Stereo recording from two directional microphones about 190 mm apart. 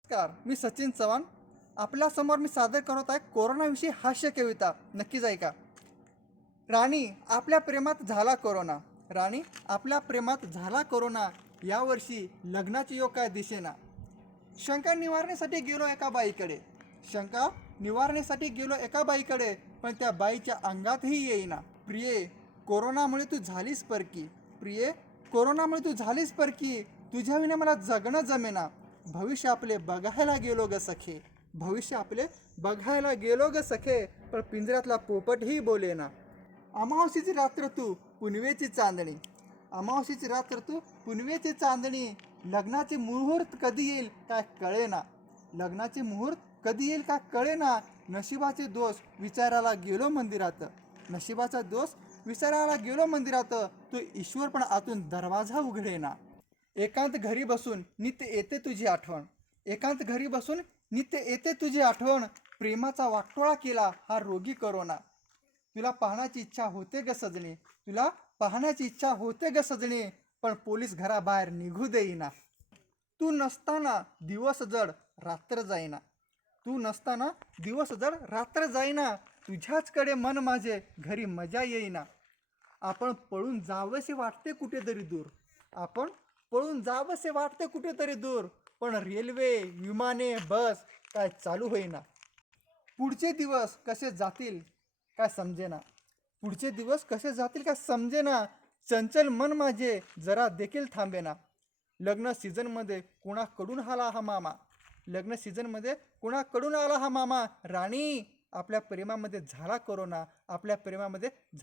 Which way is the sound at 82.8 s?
10° right (ahead or behind).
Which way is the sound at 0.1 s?
30° right (ahead or behind).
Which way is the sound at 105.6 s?
5° right (ahead or behind).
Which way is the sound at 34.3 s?
15° right (ahead or behind).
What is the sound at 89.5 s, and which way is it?
A man's voice, 10° right (ahead or behind).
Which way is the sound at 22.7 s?
25° right (ahead or behind).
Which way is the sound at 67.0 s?
30° right (ahead or behind).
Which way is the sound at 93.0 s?
20° right (ahead or behind).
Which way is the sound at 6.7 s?
20° right (ahead or behind).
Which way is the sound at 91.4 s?
35° right (ahead or behind).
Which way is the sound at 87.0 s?
35° right (ahead or behind).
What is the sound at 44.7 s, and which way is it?
Speech, 25° right (ahead or behind).